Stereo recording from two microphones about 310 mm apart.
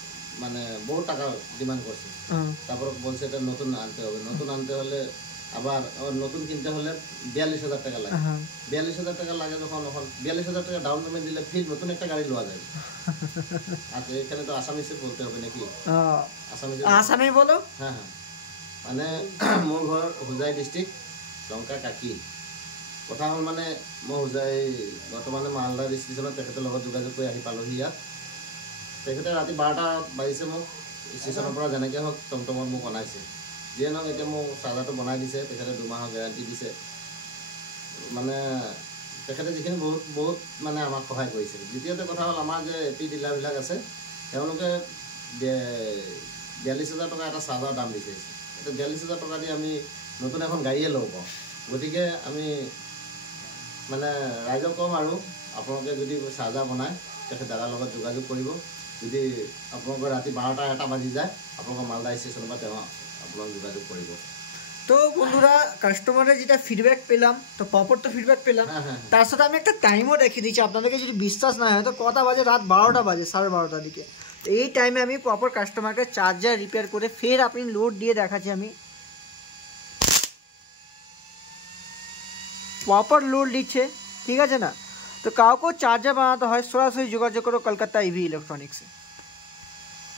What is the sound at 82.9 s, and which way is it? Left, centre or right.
Speech, centre.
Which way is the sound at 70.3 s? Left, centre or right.
Left.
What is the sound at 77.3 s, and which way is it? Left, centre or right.
Speech, centre.